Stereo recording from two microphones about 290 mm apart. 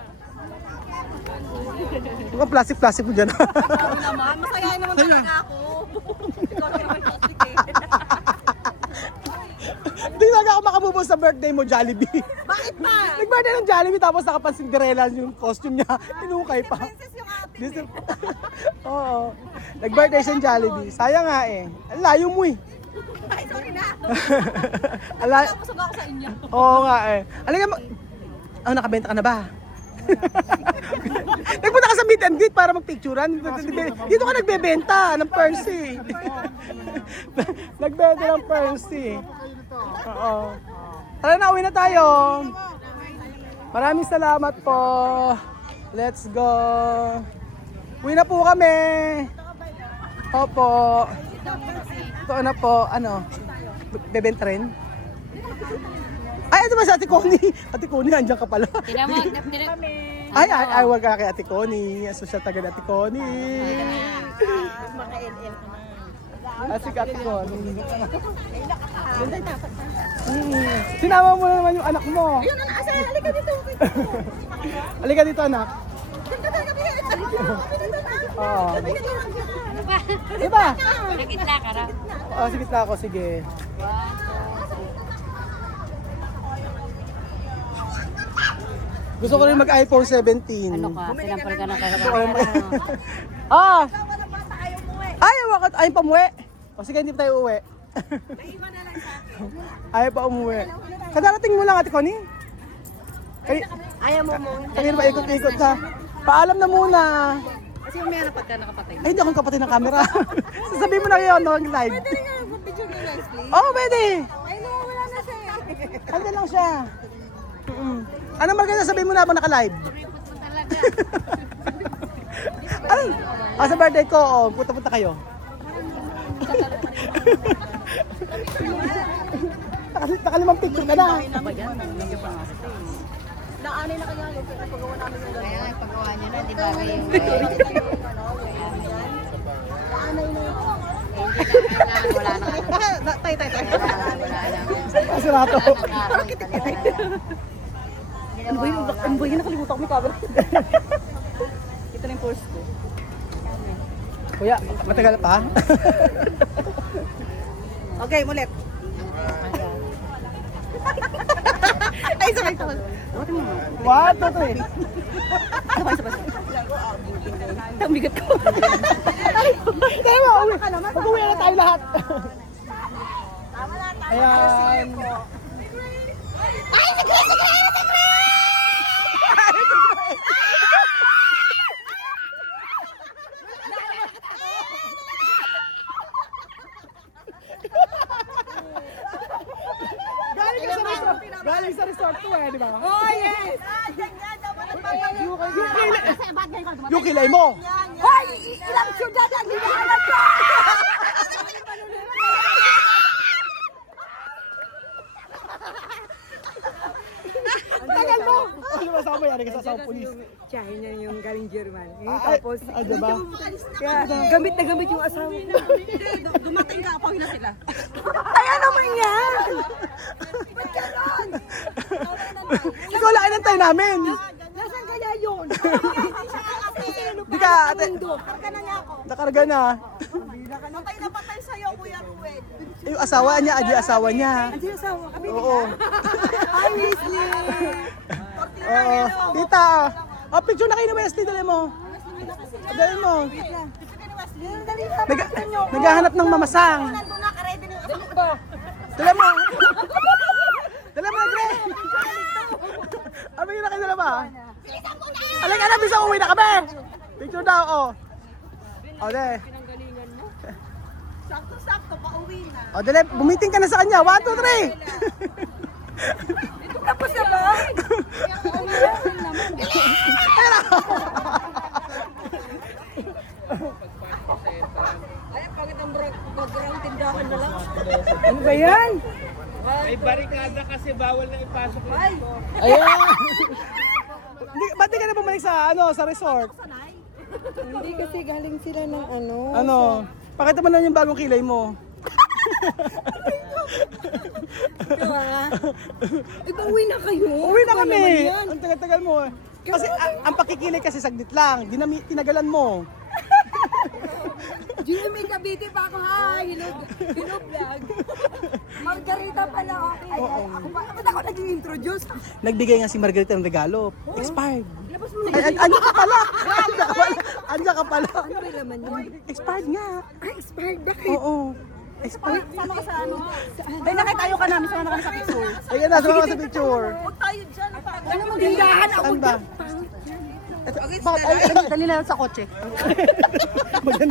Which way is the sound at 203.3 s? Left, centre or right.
Left.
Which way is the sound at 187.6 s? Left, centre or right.
Left.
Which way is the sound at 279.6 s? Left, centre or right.
Right.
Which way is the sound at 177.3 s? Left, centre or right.
Centre.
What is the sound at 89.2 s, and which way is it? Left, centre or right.
Speech, centre.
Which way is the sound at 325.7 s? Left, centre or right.
Centre.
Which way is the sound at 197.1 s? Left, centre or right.
Left.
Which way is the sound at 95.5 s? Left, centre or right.
Centre.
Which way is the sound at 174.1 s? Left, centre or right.
Left.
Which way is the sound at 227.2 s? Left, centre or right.
Centre.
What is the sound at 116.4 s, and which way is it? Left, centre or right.
Speech, centre.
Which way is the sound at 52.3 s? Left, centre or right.
Centre.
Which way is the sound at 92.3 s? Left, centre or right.
Centre.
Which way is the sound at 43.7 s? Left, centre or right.
Centre.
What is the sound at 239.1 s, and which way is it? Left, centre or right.
Speech, left.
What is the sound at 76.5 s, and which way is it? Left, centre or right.
Speech, right.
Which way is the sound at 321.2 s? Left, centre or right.
Centre.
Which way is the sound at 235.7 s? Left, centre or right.
Left.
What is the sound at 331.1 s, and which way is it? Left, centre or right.
A man's voice, centre.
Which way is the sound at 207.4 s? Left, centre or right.
Right.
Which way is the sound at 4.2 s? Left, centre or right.
Left.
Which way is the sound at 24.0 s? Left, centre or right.
Centre.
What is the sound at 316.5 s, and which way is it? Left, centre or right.
Speech, centre.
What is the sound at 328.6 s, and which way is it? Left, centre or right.
A man's voice, left.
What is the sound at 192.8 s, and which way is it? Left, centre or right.
Speech, centre.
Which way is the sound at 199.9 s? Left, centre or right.
Centre.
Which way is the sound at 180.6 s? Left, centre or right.
Left.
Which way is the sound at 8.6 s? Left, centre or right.
Centre.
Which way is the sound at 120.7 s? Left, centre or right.
Centre.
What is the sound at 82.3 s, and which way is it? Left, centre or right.
Speech, centre.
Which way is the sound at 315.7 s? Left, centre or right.
Left.